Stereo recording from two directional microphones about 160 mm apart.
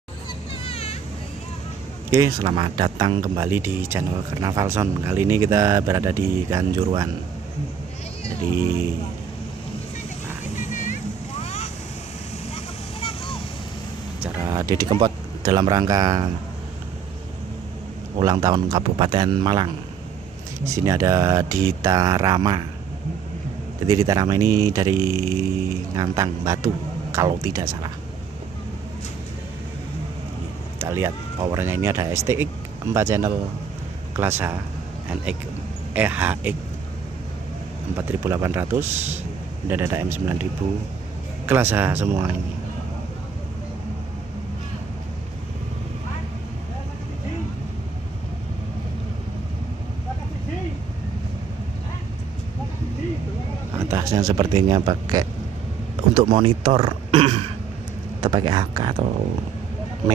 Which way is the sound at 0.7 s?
40° left (ahead or behind).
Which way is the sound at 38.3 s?
15° right (ahead or behind).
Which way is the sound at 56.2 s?
35° right (ahead or behind).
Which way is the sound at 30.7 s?
15° right (ahead or behind).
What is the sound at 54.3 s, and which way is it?
Speech, 30° right (ahead or behind).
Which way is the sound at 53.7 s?
15° right (ahead or behind).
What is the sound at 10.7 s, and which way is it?
Vehicle, 50° left (ahead or behind).